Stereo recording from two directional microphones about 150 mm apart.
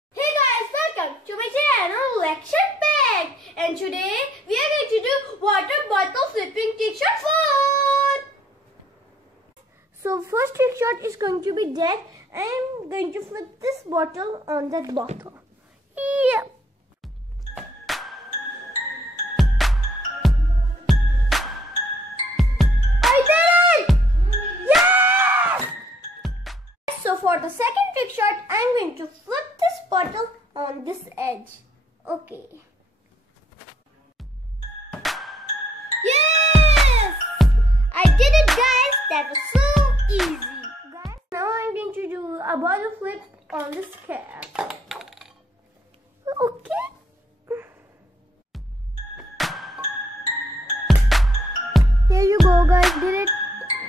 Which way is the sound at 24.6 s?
10° right (ahead or behind).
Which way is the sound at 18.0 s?
Centre (ahead or behind).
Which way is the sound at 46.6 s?
10° right (ahead or behind).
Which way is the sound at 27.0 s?
15° right (ahead or behind).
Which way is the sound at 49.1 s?
Centre (ahead or behind).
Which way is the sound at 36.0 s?
50° right (ahead or behind).